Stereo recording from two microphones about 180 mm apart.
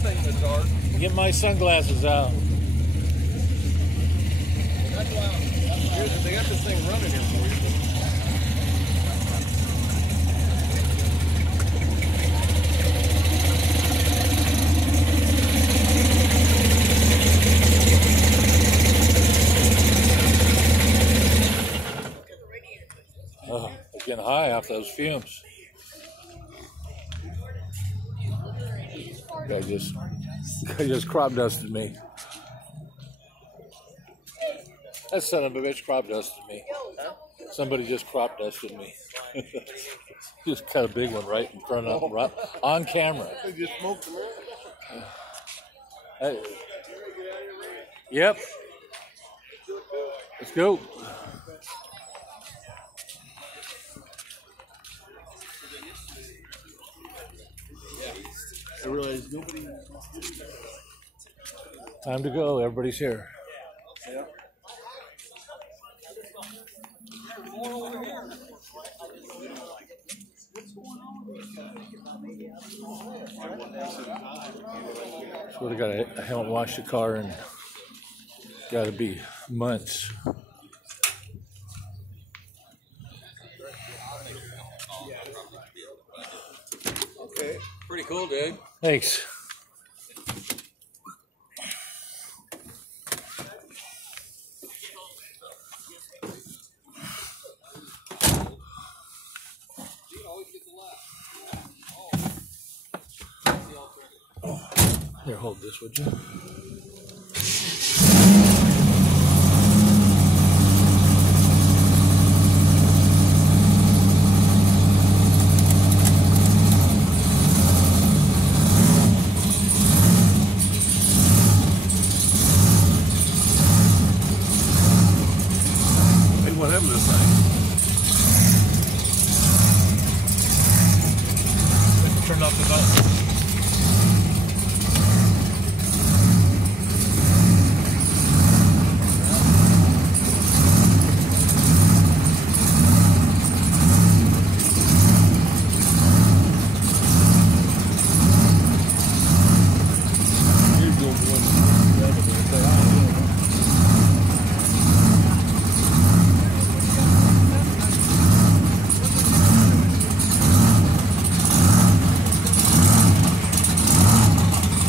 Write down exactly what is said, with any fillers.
thing in the dark. Get my sunglasses out. That's why they got this thing running here for you. Oh, they're getting high off those fumes. Guy just, guy just crop dusted me. That son of a bitch crop dusted me. Somebody just crop dusted me. Just cut a big one right in front of him, right on camera. They just smoked him out. Yep. Let's go. I realized nobody. Time to go. Everybody's here. Yeah. So we got. I haven't washed the car in. Got to be months. Okay. Pretty cool, dude. Thanks. Here, hold this, would you? What happened to this thing? Turned off the button.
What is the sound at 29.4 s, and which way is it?
Speech, 45° left (ahead or behind).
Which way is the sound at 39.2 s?
10° left (ahead or behind).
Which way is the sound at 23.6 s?
20° left (ahead or behind).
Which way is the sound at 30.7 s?
Centre (ahead or behind).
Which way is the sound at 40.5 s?
25° left (ahead or behind).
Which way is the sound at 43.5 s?
50° right (ahead or behind).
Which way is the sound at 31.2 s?
15° left (ahead or behind).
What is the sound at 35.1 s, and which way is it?
Speech, 30° left (ahead or behind).